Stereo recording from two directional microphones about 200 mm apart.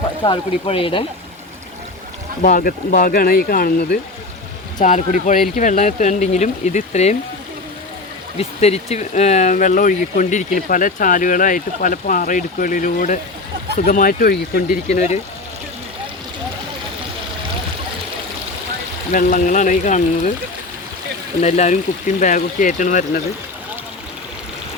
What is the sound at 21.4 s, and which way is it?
Speech, 35° left (ahead or behind).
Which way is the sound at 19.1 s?
40° left (ahead or behind).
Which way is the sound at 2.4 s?
45° left (ahead or behind).